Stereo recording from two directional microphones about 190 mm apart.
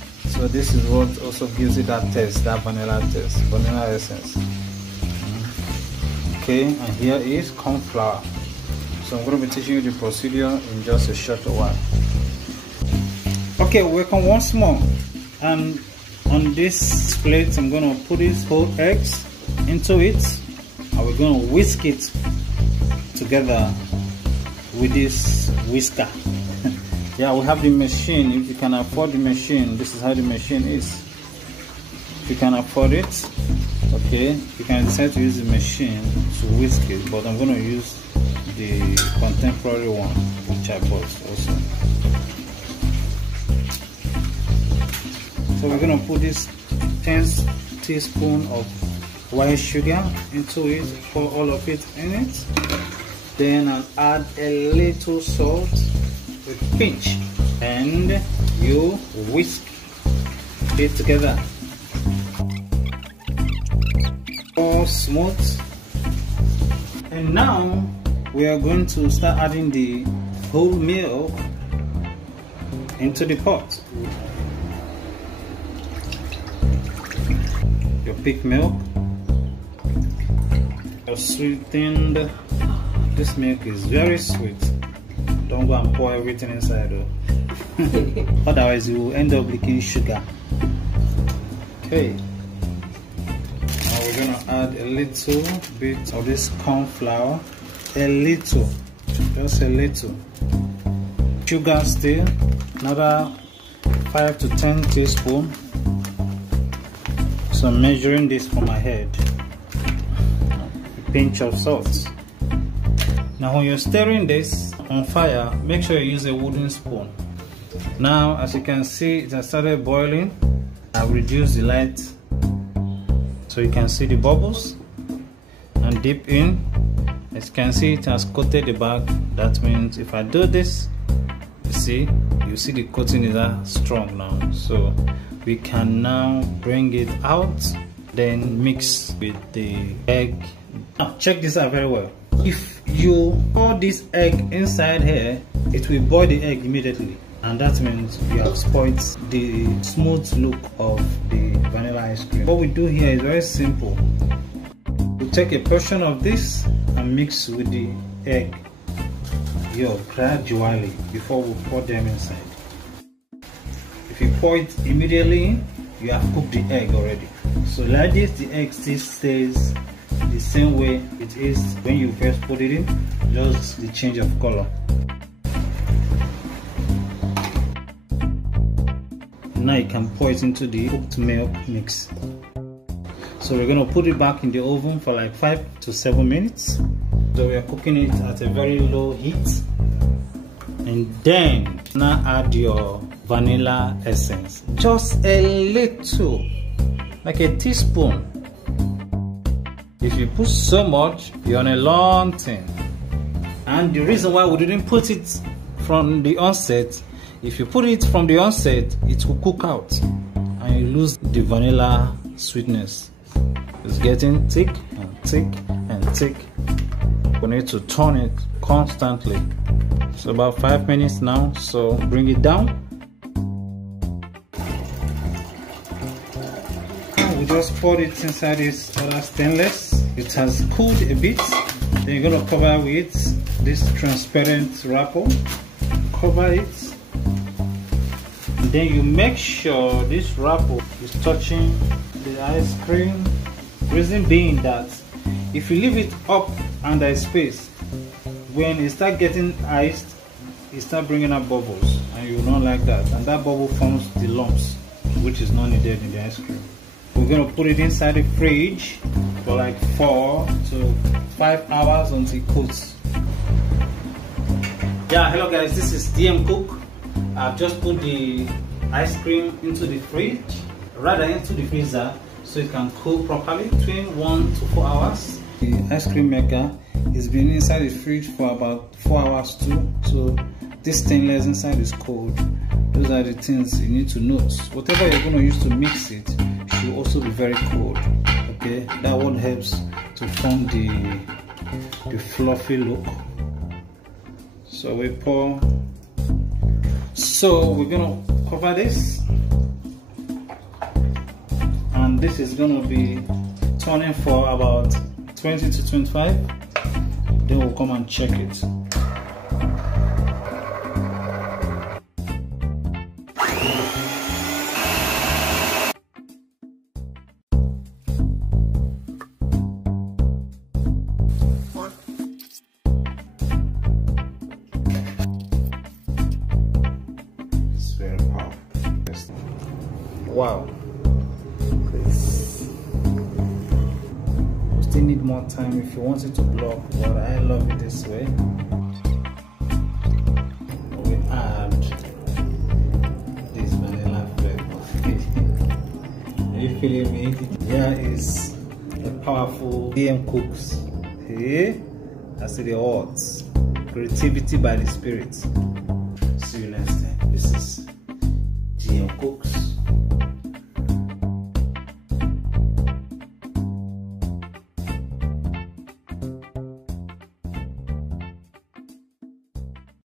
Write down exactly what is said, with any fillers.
So this is what also gives it that taste, that vanilla taste, vanilla essence. Okay, and here is corn flour. So I'm going to be teaching you the procedure in just a short while. Okay, welcome once more. And on this plate, I'm going to put these whole eggs into it, and we're going to whisk it together with this whisker. Yeah, we have the machine. If you can afford the machine, this is how the machine is. If you can afford it, okay, you can decide to use the machine to whisk it, but I'm going to use the contemporary one which I bought also. So we're going to put this ten teaspoon of white sugar into it, pour all of it in it. Then I'll add a little salt with pinch, and you whisk it together. All smooth. And now we are going to start adding the whole milk into the pot. Your peak milk, your sweetened. This milk is very sweet. Don't go and pour everything inside though. Otherwise you will end up leaking sugar. Okay. Now we're gonna add a little bit of this corn flour. A little. Just a little. Sugar still. Another five to ten teaspoons. So I'm measuring this from my head. A pinch of salt. Now when you're stirring this on fire, make sure you use a wooden spoon. Now as you can see, it has started boiling. I've reduced the light so you can see the bubbles, and dip in. As you can see, it has coated the bag. That means if I do this, you see, you see the coating is that strong now. So we can now bring it out, then mix with the egg. Now check this out very well. If you pour this egg inside here, it will boil the egg immediately, and that means you have spoiled the smooth look of the vanilla ice cream. What we do here is very simple. We take a portion of this and mix with the egg yolk gradually before we pour them inside. If you pour it immediately, you have cooked the egg already. So like this, the egg still stays the same way it is when you first put it in, just the change of color. Now you can pour it into the cooked milk mix. So we're going to put it back in the oven for like five to seven minutes. So we are cooking it at a very low heat. And then now add your vanilla essence, just a little, like a teaspoon. If you put so much, you're on a long thing. And the reason why we didn't put it from the onset, if you put it from the onset, it will cook out and you lose the vanilla sweetness. It's getting thick and thick and thick. We need to turn it constantly. So about five minutes now, so bring it down. We just poured it inside this other stainless. It has cooled a bit. Then you're going to cover with this transparent wrapper. Cover it. And then you make sure this wrapper is touching the ice cream. Reason being that if you leave it up and there is space, when it starts getting iced, it starts bringing up bubbles, and you don't like that, and that bubble forms the lumps, which is not needed in the ice cream. We're going to put it inside the fridge for like four to five hours until it cooks. Yeah, hello guys, this is D M Cook. I've just put the ice cream into the fridge, rather into the freezer, so it can cool properly between one to four hours. The ice cream maker is been inside the fridge for about four hours too, so this stainless inside is cold. Those are the things you need to note. Whatever you're going to use to mix it should also be very cold. Okay, that one helps to form the the fluffy look. So we pour. So we're gonna cover this, and this is gonna be turning for about twenty to twenty-five. Then we'll come and check it. It's very powerful. Wow. Need more time if you want it to block, but I love it this way. We add this vanilla flavor. Are you feeling me? Here is the powerful D M Cooks. Hey, I see the odds. Creativity by the spirit. See you next time. This is D M Cooks.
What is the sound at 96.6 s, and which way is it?
Speech, 45° left (ahead or behind).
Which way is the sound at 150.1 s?
50° left (ahead or behind).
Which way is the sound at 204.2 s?
55° right (ahead or behind).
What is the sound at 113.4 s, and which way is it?
Speech, 40° right (ahead or behind).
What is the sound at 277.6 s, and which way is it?
Speech, 50° left (ahead or behind).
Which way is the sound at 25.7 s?
45° left (ahead or behind).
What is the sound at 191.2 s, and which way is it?
Speech, 40° right (ahead or behind).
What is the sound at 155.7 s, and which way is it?
Speech, 55° left (ahead or behind).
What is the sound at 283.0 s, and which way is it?
Speech, 50° left (ahead or behind).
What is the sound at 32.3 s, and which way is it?
Speech, 10° left (ahead or behind).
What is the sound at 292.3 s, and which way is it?
Speech, 65° left (ahead or behind).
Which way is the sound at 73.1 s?
50° left (ahead or behind).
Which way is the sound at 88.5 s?
45° left (ahead or behind).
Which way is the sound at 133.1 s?
50° right (ahead or behind).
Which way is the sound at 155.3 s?
65° left (ahead or behind).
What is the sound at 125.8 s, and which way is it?
Speech, 50° right (ahead or behind).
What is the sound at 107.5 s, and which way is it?
Speech, 30° left (ahead or behind).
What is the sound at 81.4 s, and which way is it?
Speech, 60° left (ahead or behind).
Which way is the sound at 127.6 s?
55° right (ahead or behind).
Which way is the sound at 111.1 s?
15° left (ahead or behind).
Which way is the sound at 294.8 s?
60° left (ahead or behind).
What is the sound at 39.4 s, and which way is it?
Speech, 40° left (ahead or behind).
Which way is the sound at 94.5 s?
60° left (ahead or behind).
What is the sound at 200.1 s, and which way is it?
Speech, 30° right (ahead or behind).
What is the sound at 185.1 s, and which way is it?
Speech, 55° left (ahead or behind).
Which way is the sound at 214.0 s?
30° right (ahead or behind).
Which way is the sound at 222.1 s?
50° right (ahead or behind).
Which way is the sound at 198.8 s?
Centre (ahead or behind).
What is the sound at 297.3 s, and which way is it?
Speech, 55° left (ahead or behind).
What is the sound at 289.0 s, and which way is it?
Speech, 45° left (ahead or behind).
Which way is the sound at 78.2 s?
50° left (ahead or behind).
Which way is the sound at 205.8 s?
30° right (ahead or behind).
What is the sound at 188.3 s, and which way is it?
Speech, 35° right (ahead or behind).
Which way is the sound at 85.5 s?
55° left (ahead or behind).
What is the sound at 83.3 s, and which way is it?
Speech, 60° left (ahead or behind).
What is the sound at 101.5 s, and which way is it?
Speech, 35° left (ahead or behind).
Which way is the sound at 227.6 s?
60° left (ahead or behind).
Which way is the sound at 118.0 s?
55° right (ahead or behind).